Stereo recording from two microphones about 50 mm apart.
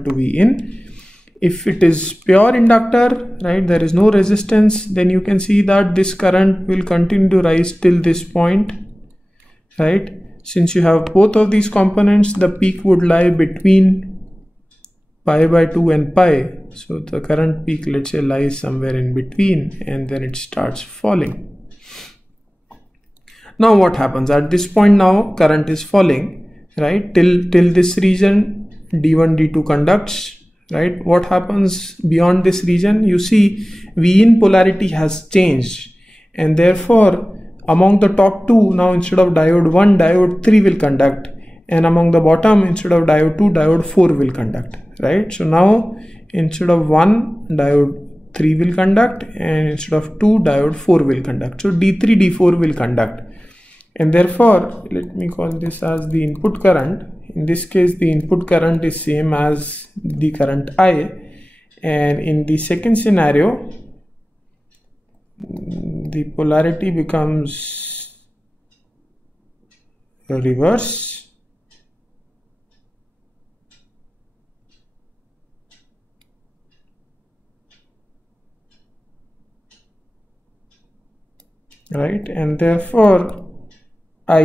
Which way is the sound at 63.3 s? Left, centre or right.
Left.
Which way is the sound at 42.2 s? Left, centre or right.
Left.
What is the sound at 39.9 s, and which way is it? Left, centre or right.
Speech, centre.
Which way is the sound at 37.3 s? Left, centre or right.
Left.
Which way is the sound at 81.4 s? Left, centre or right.
Left.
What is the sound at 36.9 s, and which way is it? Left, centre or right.
Speech, left.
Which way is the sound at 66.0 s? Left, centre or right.
Left.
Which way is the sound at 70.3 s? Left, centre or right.
Left.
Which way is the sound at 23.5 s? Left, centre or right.
Centre.